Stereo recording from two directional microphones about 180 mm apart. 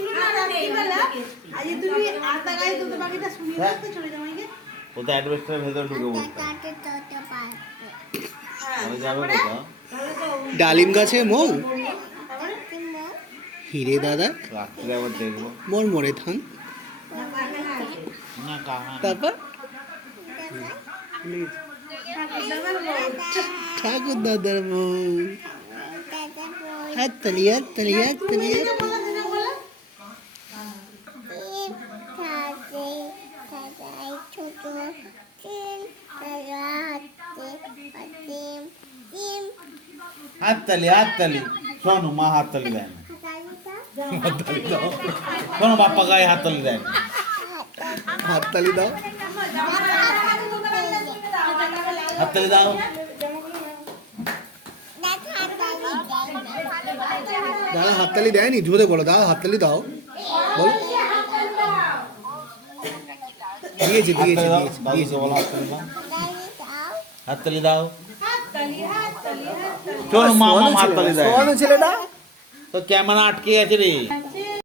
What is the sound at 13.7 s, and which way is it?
Speech, 40° right (ahead or behind).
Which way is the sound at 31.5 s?
30° right (ahead or behind).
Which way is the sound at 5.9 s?
30° right (ahead or behind).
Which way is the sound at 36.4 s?
25° right (ahead or behind).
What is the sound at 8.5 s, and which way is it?
Speech, 30° right (ahead or behind).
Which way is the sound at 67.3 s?
45° right (ahead or behind).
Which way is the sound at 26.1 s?
35° right (ahead or behind).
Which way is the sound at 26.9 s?
40° right (ahead or behind).